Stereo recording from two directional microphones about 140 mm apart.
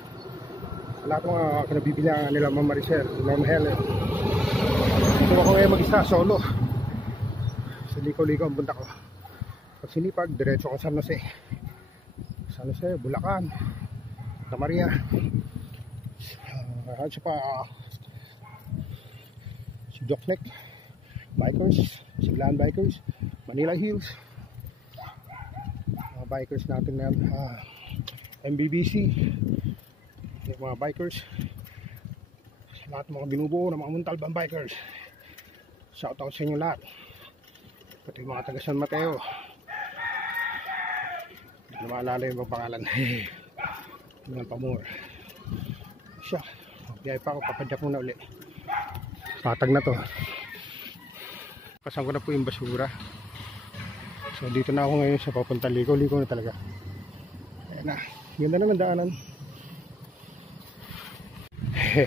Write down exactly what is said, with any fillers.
Wala akong uh, kinabibilangan nila Ma'am Maricel, Ma'am Helen. Ito ako ngayon mag-isa, solo. Sa Liko-Liko ang punta ko. Pag sinipag, diretso ko San Jose. San Jose, Bulacan, Santa Maria. Uh, at siya pa, uh, si Joknek, Bikers, Siglaan Bikers, Manila Hills. Mga bikers natin na uh, M B B C. Yung mga bikers, lahat mga binubuo ng mga Montalban bikers. Shout out sa inyo lahat, pati mga taga San Mateo. Hindi na maalala yung mga pangalan. Mga pamor siya. Biyay pa ako, papadyak muna ulit. Patag na to. Kasama ko na po yung basura. So dito na ako ngayon sa papunta Liko-Liko na talaga. Ayan na, yun na naman daanan.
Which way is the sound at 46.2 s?
50° right (ahead or behind).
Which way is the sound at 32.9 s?
40° right (ahead or behind).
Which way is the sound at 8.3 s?
20° right (ahead or behind).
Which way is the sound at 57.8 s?
75° right (ahead or behind).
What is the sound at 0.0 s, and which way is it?
Speech, 30° right (ahead or behind).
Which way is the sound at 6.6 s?
30° left (ahead or behind).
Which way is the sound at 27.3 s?
30° right (ahead or behind).